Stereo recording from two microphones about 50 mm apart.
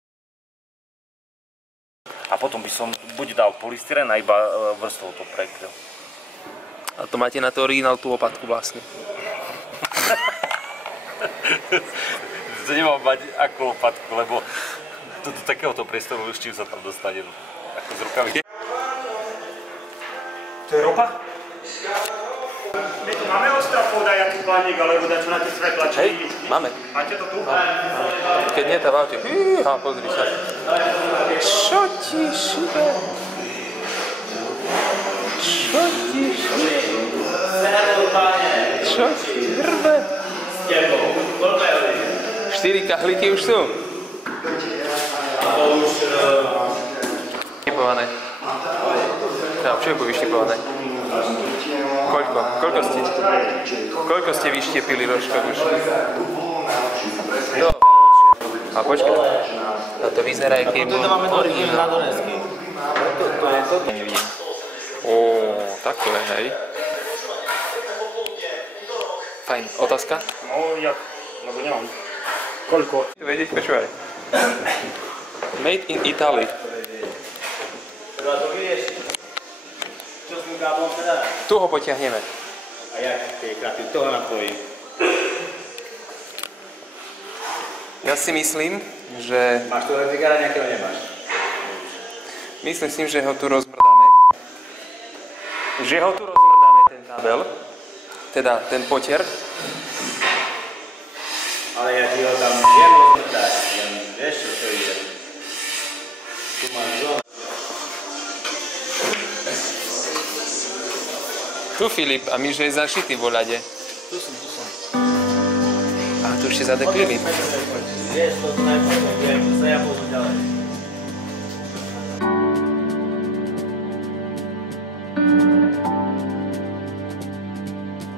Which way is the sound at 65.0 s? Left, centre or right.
Centre.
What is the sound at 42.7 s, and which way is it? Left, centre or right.
A man's voice, centre.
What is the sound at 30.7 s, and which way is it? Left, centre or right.
Speech, centre.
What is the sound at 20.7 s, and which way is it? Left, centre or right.
Speech, centre.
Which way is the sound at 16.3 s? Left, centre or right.
Left.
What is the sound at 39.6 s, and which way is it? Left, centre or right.
Speech, centre.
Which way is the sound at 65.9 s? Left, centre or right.
Left.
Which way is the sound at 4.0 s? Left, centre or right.
Centre.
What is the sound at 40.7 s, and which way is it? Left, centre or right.
Music, centre.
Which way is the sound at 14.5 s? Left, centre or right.
Centre.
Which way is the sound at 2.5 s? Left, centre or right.
Left.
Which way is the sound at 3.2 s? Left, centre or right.
Left.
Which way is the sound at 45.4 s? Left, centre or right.
Centre.